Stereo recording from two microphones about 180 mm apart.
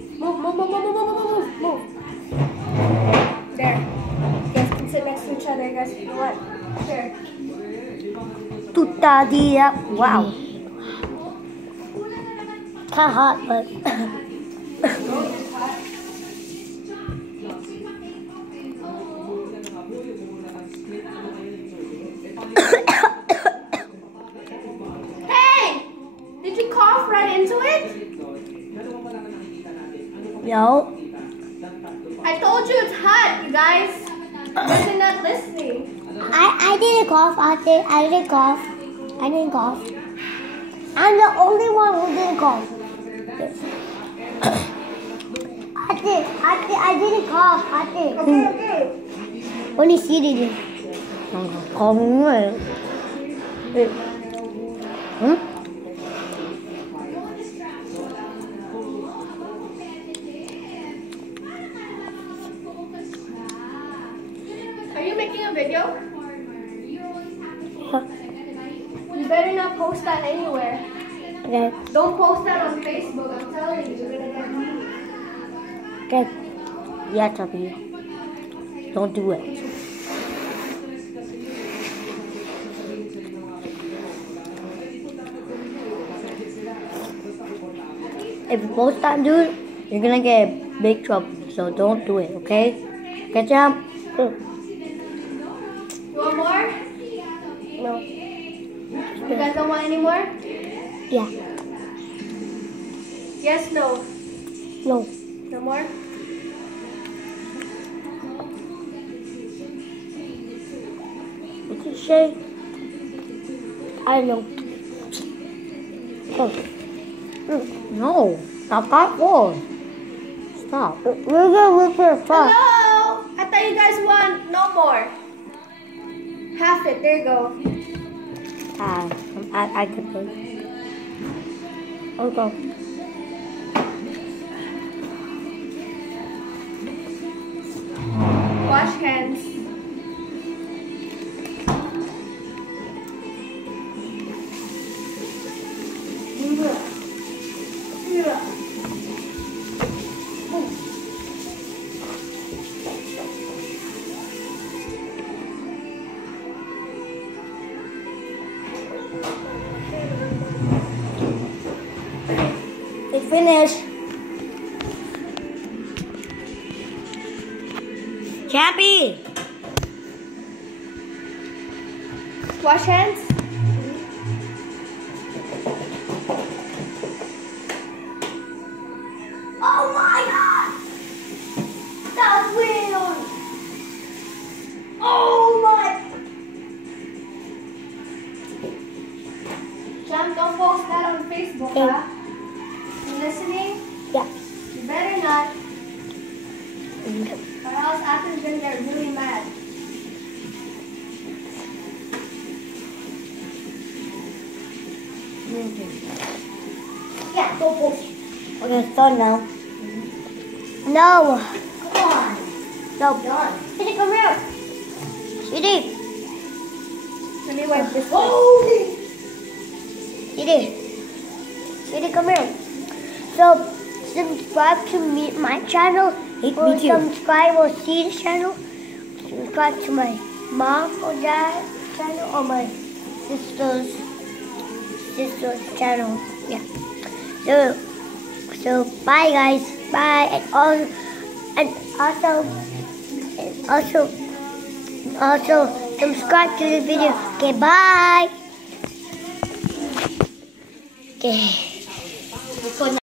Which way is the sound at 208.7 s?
25° left (ahead or behind).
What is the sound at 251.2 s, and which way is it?
A child's voice, 20° right (ahead or behind).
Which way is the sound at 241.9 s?
15° left (ahead or behind).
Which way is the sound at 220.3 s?
Centre (ahead or behind).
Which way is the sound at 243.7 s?
Centre (ahead or behind).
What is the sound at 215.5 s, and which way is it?
A woman's voice, 5° left (ahead or behind).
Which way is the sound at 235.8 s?
10° right (ahead or behind).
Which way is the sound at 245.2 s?
5° right (ahead or behind).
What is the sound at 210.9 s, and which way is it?
A woman's voice, 5° left (ahead or behind).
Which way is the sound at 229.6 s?
5° right (ahead or behind).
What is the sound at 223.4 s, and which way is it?
A woman's voice, 10° left (ahead or behind).